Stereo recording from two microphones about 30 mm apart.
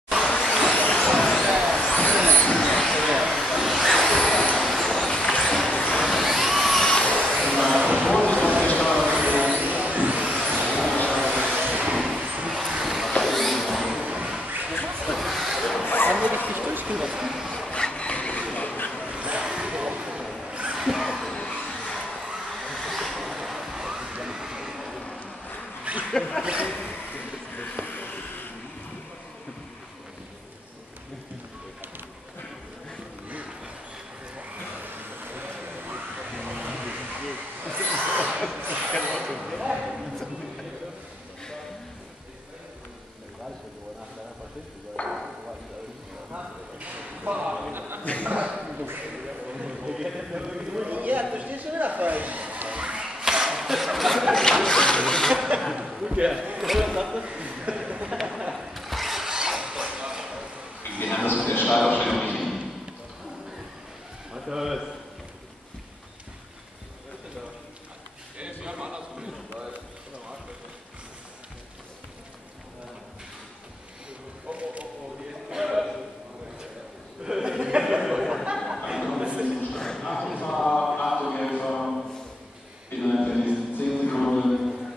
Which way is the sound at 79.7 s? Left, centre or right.
Centre.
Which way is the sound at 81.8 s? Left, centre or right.
Centre.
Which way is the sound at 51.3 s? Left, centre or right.
Right.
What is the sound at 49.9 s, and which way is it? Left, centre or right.
A man's voice, right.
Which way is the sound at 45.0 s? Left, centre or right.
Left.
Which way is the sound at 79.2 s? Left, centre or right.
Right.